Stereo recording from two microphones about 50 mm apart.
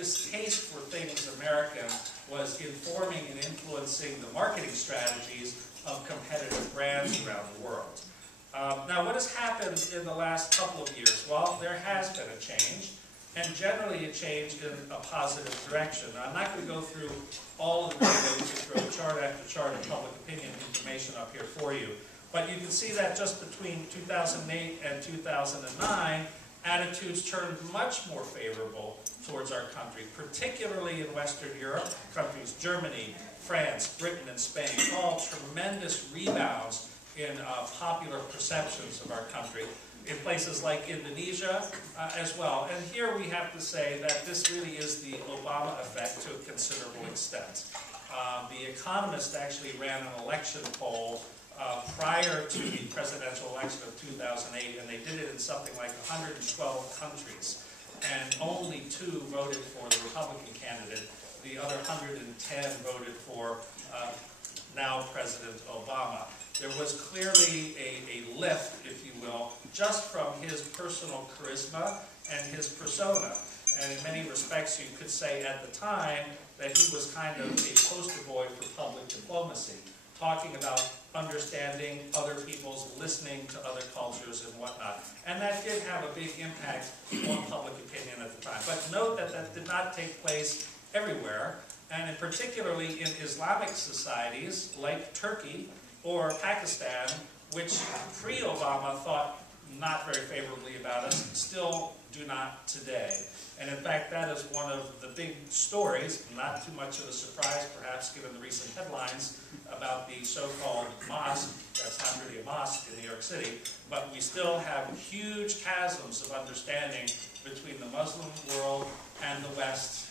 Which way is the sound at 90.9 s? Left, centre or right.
Centre.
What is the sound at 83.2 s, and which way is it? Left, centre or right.
Speech, centre.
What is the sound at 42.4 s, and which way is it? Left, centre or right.
Speech, centre.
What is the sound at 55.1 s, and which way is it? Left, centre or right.
Speech, centre.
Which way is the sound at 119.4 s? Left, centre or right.
Centre.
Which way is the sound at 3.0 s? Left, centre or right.
Centre.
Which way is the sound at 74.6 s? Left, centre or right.
Centre.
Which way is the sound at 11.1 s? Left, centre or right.
Centre.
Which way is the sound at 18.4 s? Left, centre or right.
Centre.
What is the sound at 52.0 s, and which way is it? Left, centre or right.
Speech, left.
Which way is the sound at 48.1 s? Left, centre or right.
Centre.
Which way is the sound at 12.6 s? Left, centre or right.
Centre.